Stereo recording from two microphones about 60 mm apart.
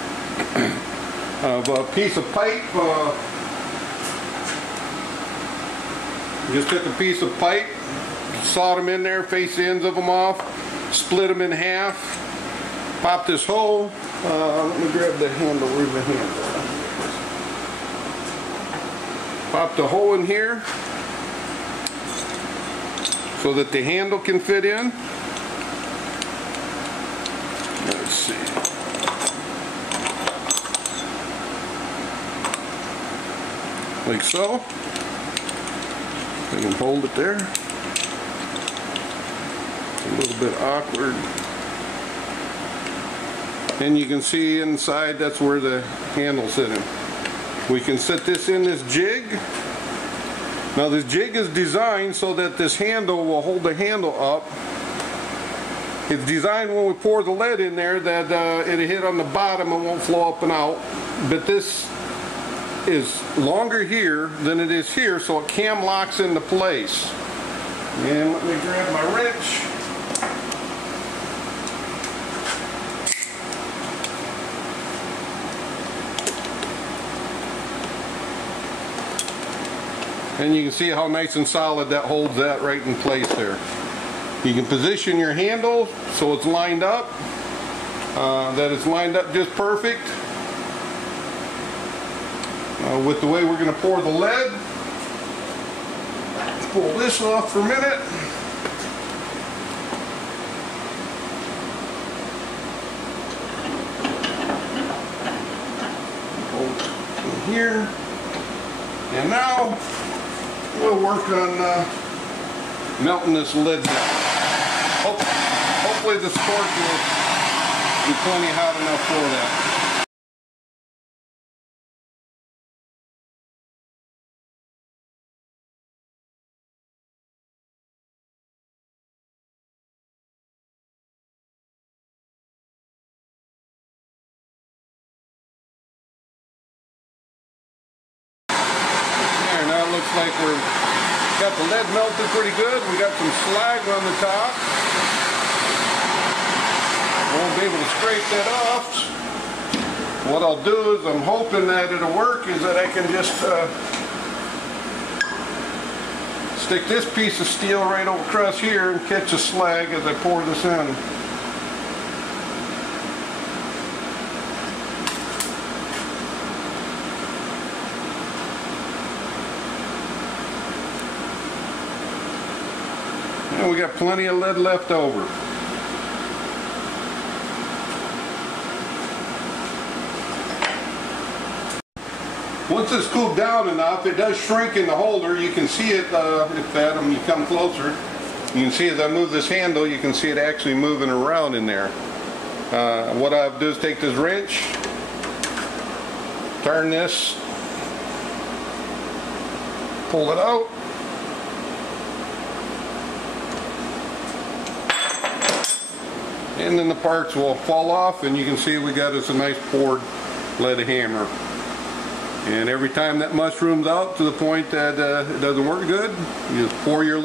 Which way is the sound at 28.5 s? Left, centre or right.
Centre.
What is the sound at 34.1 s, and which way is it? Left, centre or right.
Speech, right.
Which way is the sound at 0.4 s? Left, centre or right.
Right.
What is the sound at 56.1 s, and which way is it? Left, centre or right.
Speech, right.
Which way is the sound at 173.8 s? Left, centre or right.
Left.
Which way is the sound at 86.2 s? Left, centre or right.
Right.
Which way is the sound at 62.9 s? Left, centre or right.
Right.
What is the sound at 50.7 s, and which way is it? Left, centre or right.
Speech, right.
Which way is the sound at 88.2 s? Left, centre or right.
Right.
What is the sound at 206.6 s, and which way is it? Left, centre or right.
Speech, centre.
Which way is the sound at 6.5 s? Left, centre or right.
Right.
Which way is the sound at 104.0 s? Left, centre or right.
Centre.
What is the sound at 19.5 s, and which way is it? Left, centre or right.
Speech, right.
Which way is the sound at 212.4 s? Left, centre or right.
Right.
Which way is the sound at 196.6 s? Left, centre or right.
Right.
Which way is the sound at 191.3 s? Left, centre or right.
Right.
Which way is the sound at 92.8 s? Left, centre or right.
Centre.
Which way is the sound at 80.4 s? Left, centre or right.
Right.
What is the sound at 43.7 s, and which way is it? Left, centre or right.
Speech, right.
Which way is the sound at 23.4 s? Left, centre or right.
Right.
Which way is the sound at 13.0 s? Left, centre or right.
Right.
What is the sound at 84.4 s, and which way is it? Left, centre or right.
Speech, centre.